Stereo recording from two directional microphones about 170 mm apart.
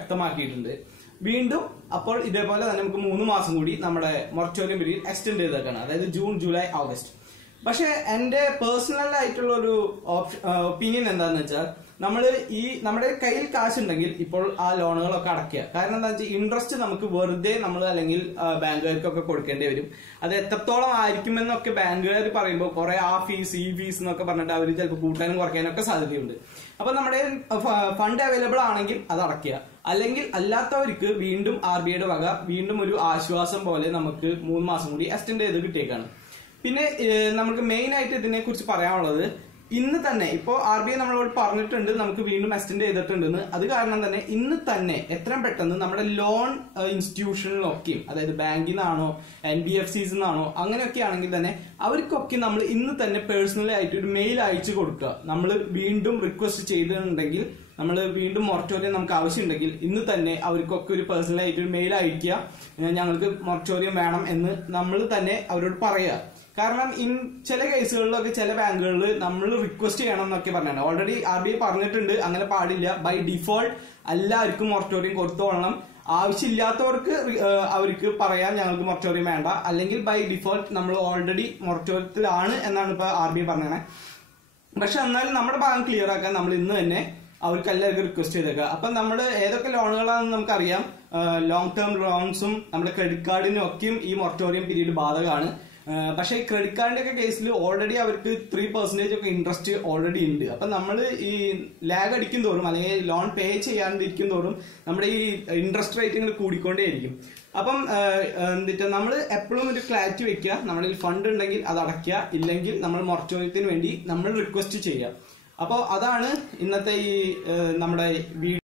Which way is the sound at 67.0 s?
20° right (ahead or behind).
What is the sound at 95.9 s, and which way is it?
Speech, 25° right (ahead or behind).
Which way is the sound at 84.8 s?
20° right (ahead or behind).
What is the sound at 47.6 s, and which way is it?
Speech, 20° right (ahead or behind).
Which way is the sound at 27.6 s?
25° right (ahead or behind).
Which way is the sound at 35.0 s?
25° right (ahead or behind).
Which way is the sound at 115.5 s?
25° right (ahead or behind).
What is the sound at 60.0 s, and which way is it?
Speech, 25° right (ahead or behind).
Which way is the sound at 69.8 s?
25° right (ahead or behind).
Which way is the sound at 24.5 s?
25° right (ahead or behind).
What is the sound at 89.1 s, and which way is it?
A man's voice, 20° right (ahead or behind).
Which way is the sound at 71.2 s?
20° right (ahead or behind).